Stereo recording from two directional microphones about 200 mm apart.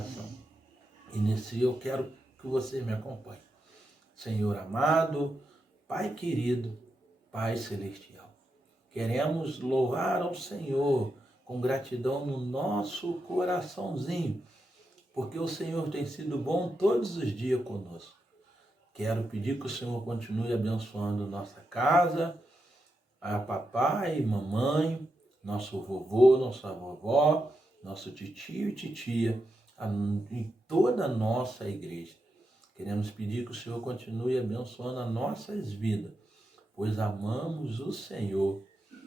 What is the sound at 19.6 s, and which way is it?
Speech, centre (ahead or behind).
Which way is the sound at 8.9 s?
Centre (ahead or behind).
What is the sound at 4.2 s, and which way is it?
Speech, centre (ahead or behind).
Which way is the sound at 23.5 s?
Centre (ahead or behind).